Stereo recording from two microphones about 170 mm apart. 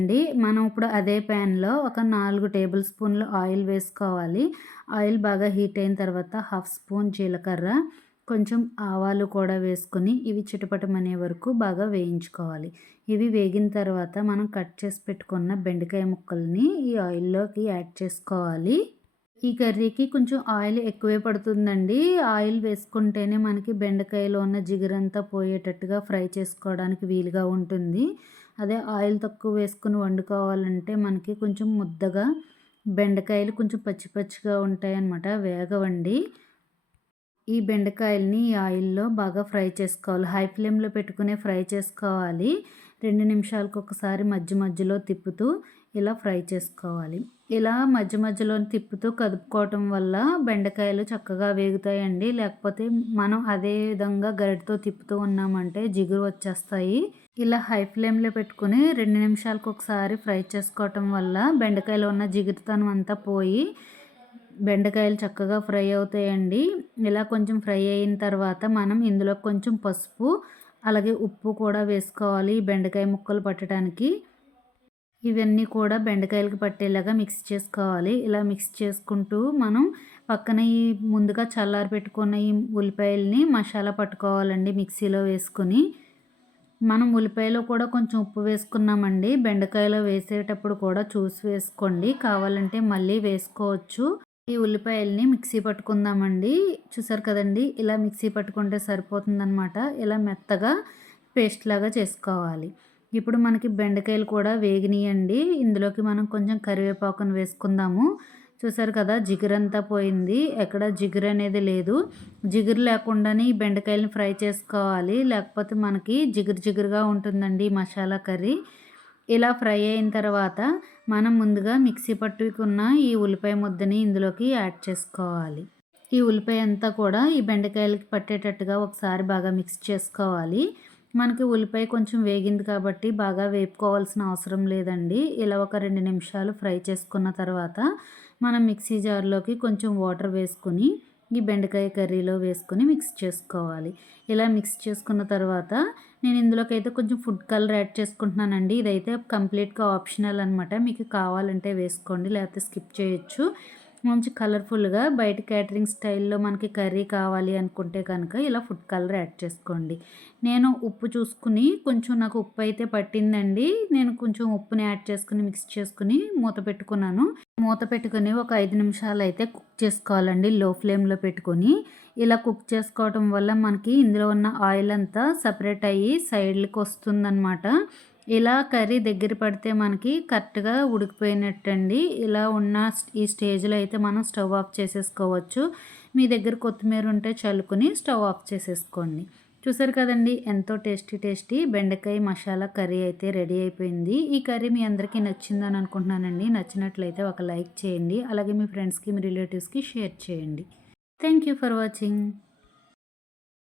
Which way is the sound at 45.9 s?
15° left (ahead or behind).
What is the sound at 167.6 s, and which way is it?
Speech, 20° left (ahead or behind).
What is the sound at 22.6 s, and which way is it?
Speech, 15° left (ahead or behind).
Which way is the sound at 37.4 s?
15° left (ahead or behind).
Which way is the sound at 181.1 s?
10° left (ahead or behind).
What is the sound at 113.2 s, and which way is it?
A woman's voice, 10° left (ahead or behind).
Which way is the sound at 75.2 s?
15° left (ahead or behind).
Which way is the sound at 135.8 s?
15° left (ahead or behind).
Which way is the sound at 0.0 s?
20° left (ahead or behind).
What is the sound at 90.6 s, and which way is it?
A woman's voice, 15° left (ahead or behind).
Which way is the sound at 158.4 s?
10° left (ahead or behind).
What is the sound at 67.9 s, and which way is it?
Speech, 10° left (ahead or behind).